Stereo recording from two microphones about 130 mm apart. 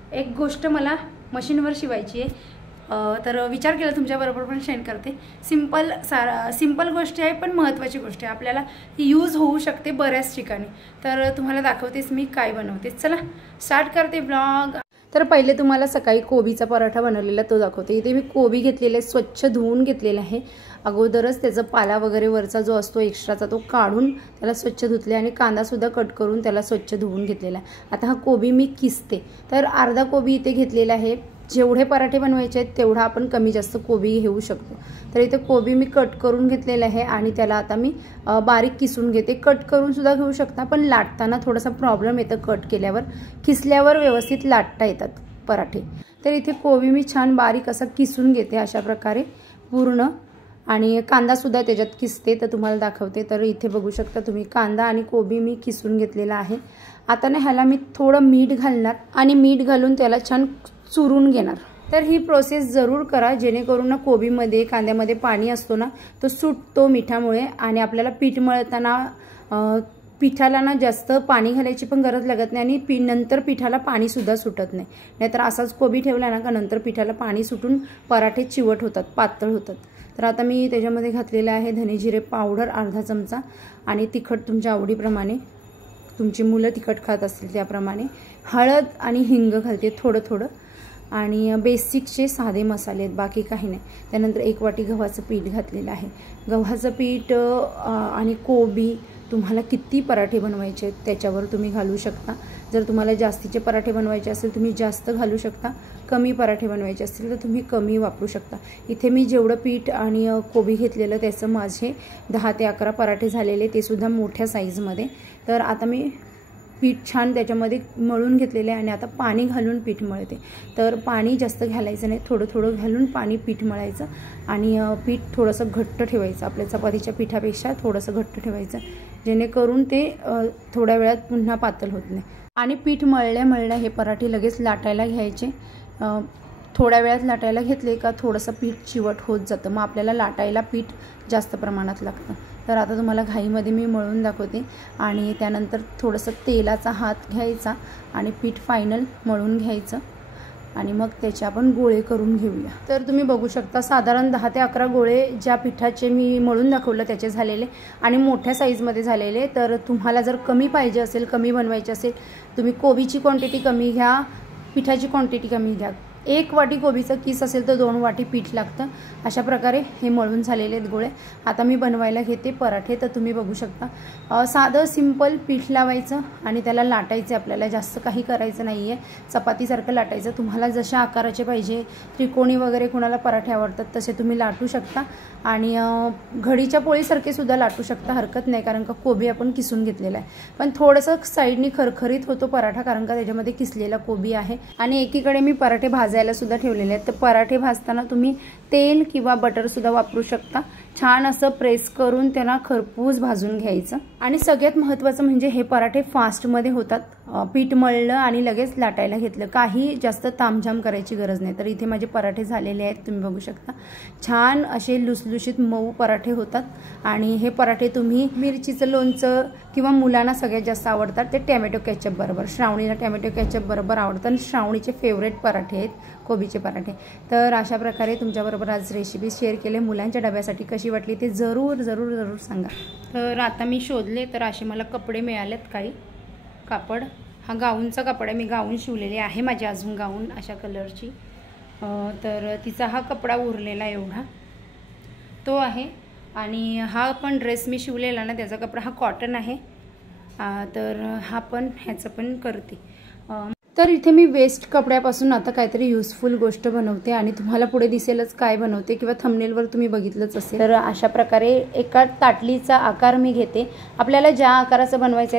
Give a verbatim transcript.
एक गोष्ट मला मशीनवर शिवायची आहे, तर विचार केला तुमच्याबरोबर पण शेअर करते। सिंपल सारा सिंपल गोष्ट आहे पण महत्त्वाची गोष्ट आहे, आपल्याला ती यूज होऊ शकते बऱ्याच ठिकाणी। तर तुम्हाला दाखवतेच मी काय बनवते। चला स्टार्ट करते ब्लॉग। तर पहिले तुम्हाला सकाळी कोबीचा पराठा बनवलेला तो दाखवते। इथे मी कोबी घेतलेले स्वच्छ धुवून घेतलेला आहे। अगोदरच त्याचा पाला वगैरे वरचा जो असतो एक्स्ट्राचा तो काढून त्याला स्वच्छ धुतले आणि कांदा सुद्धा कट करून त्याला स्वच्छ धुवून घेतलेला आहे। आता हा कोबी मी किसते। तर अर्धा कोबी इथे घेतलेला आहे। जेवढे पराठे बनवायचे आहेत तेवढा आपण कमी जास्त कोबी घेऊ शकतो। तर इथे कोबी मी कट करून घेतलेला आहे आणि त्याला आता मी बारीक किसून घेते। कट करून सुद्धा घेऊ शकता पण लाटताना थोडासा प्रॉब्लेम येतो, कट केल्यावर किसल्यावर व्यवस्थित लाटता येतात पराठे। तर इथे कोबी मी छान बारीक असं किसून घेते अशा प्रकारे पूर्ण, आणि कांदा सुद्धा त्याच्यात किसते तर तुम्हाला दाखवते। तर इथे बघू शकता तुम्ही कांदा आणि कोबी मी किसून घेतलेला आहे। आता ना ह्याला मी थोडं मीठ घालणार आणि मीठ घालून त्याला छान चुरून घेणार। तर ही प्रोसेस जरूर करा जेणेकरून ना कोबीमध्ये कांद्यामध्ये पाणी असतो ना तो सुटतो मिठामुळे, आणि आपल्याला पीठ मळताना पिठाला ना जास्त पाणी घालायची पण गरज लागत नाही आणि पी नंतर पिठाला पाणी सुद्धा सुटत नाही। नाहीतर असाच कोबी ठेवला ना का नंतर पिठाला पाणी सुटून पराठे चिवट होतात, पातळ होतात। तर आता मी त्याच्यामध्ये घातलेला आहे धने जिरे पावडर अर्धा चमचा आणि तिखट तुमच्या आवडीप्रमाणे, तुमची मुलं तिखट खात असतील त्याप्रमाणे। हळद आणि हिंग घालते थोडं थोडं, आणि बेसिकचे साधे मसाले आहेत, बाकी काही नाही। त्यानंतर एक वाटी गव्हाचं पीठ घातलेलं आहे। गव्हाचं पीठ आणि कोबी तुम्हाला किती पराठे बनवायचे आहेत त्याच्यावर तुम्ही घालू शकता। जर तुम्हाला जास्तीचे पराठे बनवायचे असेल तुम्ही जास्त घालू शकता, कमी पराठे बनवायचे असतील तर तुम्ही कमी वापरू शकता। इथे मी जेवढं पीठ आणि कोबी घेतलेलं त्याचं माझे दहा ते अकरा पराठे झालेले, ते सुद्धा मोठ्या साईजमध्ये। तर आता मी पीठ छान त्याच्यामध्ये मळून घेतलेले आणि आता पाणी घालून पीठ मळते। तर पाणी जास्त घालायचं नाही, थोडं थोडं घालून पाणी पीठ मळायचं आणि पीठ थोडंसं घट्ट ठेवायचं, आपल्या चपातीच्या पिठापेक्षा थोडंसं घट्ट ठेवायचं जेणेकरून ते थोड्या वेळात पुन्हा पातळ होत नाही। आणि पीठ मळल्या मळल्या हे पराठे लगेच लाटायला घ्यायचे। थोड्या वेळात लाटायला घेतले का थोडंसं पीठ चिवट होत जातं, मग आपल्याला लाटायला पीठ जास्त प्रमाणात लागतं। तर आता तुम्हाला घाईमध्ये मी मळून दाखवते आणि त्यानंतर थोडंसं तेलाचा हात घ्यायचा आणि पीठ फायनल मळून घ्यायचं आणि मग त्याचे आपण गोळे करून घेऊया। तर तुम्ही बघू शकता साधारण दहा ते अकरा गोळे ज्या पिठाचे मी मळून दाखवलं त्याचे झालेले आणि मोठ्या साईजमध्ये झालेले। तर तुम्हाला जर कमी पाहिजे असेल, कमी बनवायचे असेल, तुम्ही कोबीची क्वांटिटी कमी घ्या, पिठाची क्वांटिटी कमी घ्या। एक वाटी कोबीचं किस असेल तर दोन वाटी पीठ लागतं। अशा प्रकारे हे मळून झालेले आहेत गोळे। आता मी बनवायला घेते पराठे। तर तुम्ही बघू शकता साधं सिंपल पीठ लावायचं आणि त्याला लाटायचं, आपल्याला जास्त काही करायचं नाही आहे, चपातीसारखं लाटायचं। तुम्हाला जशा आकाराचे पाहिजे, त्रिकोणी वगैरे कोणाला पराठे आवडतात तसे तुम्ही लाटू शकता आणि घडीच्या पोळीसारखे सुद्धा लाटू शकता, हरकत नाही, कारण का कोबी आपण किसून घेतलेला आहे। पण थोडंसं साईडनी खरखरीत होतो पराठा कारण का त्याच्यामध्ये किसलेला कोबी आहे। आणि एकीकडे मी पराठे भाजायला सुद्धा ठेवलेले आहेत। तर पराठे भाजताना तुम्ही तेल किंवा बटर सुद्धा वापरू शकता। छान असं प्रेस करून त्याला खरपूस भाजून घ्यायचं। आणि सगळ्यात महत्त्वाचं म्हणजे हे पराठे फास्टमध्ये होतात, पीठ मळलं आणि लगेच लाटायला घेतलं, काही जास्त तामझाम करायची गरज नाही। तर इथे माझे पराठे झालेले आहेत, तुम्ही बघू शकता छान असे लुसलुशीत मऊ पराठे होतात। आणि हे पराठे तुम्ही मिरचीचं लोणचं किंवा मुलांना सगळ्यात जास्त आवडतात ते टॅमॅटो केचप बरोबर, श्रावणीला टॅमॅटो केचप बरोबर आवडतात आणि श्रावणीचे फेवरेट पराठे आहेत कोबीचे पराठे। तर अशा प्रकारे तुमच्याबरोबर आज रेसिपी शेअर केले। मुलांच्या डब्यासाठी कशी वाटली ते जरूर जरूर जरूर सांगा। तर आता मी शोधले तर असे मला कपडे मिळालेत, काही कापड, हा गाऊनचा कपडा आहे, मी गाऊन शिवलेले आहे माझी अजून गाऊन अशा कलरची। तर तिचा हा कपडा उरलेला एवढा तो आहे, आणि हा पण ड्रेस मी शिवलेला ना त्याचा कपडा हा कॉटन आहे। तर हा पण ह्याचं पण करते। तर इथे मी वेस्ट कपड्यापासून आता काहीतरी युजफुल गोष्ट बनवते आणि तुम्हाला पुढे दिसेलच काय बनवते किंवा थंबनेलवर तुम्ही बघितलंच असेल। तर अशा प्रकारे एका ताटलीचा आकार मी घेते, आपल्याला ज्या आकाराचं बनवायचं आहे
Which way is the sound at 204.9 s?
20° right (ahead or behind).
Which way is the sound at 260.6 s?
10° right (ahead or behind).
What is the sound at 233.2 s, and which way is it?
A woman's voice, 15° left (ahead or behind).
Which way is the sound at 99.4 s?
25° right (ahead or behind).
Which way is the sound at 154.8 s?
25° right (ahead or behind).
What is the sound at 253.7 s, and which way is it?
Speech, 25° right (ahead or behind).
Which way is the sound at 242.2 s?
20° left (ahead or behind).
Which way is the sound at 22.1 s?
30° right (ahead or behind).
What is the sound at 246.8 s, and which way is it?
A woman's voice, centre (ahead or behind).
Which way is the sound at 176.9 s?
25° right (ahead or behind).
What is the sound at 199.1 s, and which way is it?
Speech, 15° right (ahead or behind).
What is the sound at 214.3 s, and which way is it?
A woman's voice, 20° right (ahead or behind).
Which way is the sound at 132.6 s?
40° right (ahead or behind).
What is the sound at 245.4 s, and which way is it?
A woman's voice, 20° left (ahead or behind).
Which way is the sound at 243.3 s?
15° left (ahead or behind).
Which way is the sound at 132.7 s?
30° right (ahead or behind).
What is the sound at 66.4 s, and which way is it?
A woman's voice, 20° right (ahead or behind).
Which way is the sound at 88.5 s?
25° right (ahead or behind).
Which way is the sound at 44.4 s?
25° right (ahead or behind).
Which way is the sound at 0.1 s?
10° right (ahead or behind).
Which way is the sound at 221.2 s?
20° right (ahead or behind).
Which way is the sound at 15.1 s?
25° right (ahead or behind).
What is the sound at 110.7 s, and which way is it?
A woman's voice, 25° right (ahead or behind).